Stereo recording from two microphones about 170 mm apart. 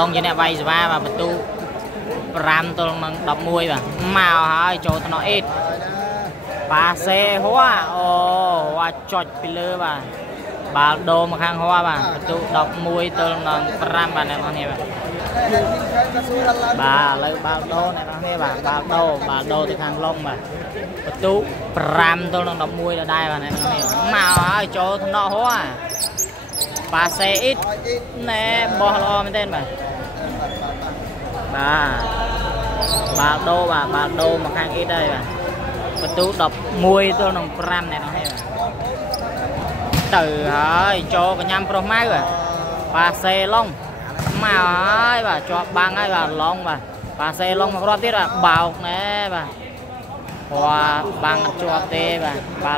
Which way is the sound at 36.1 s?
5° left (ahead or behind).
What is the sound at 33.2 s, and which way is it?
Speech, 10° left (ahead or behind).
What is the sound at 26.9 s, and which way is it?
Speech, centre (ahead or behind).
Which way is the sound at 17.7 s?
20° left (ahead or behind).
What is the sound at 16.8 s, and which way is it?
Speech, 15° left (ahead or behind).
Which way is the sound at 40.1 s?
5° left (ahead or behind).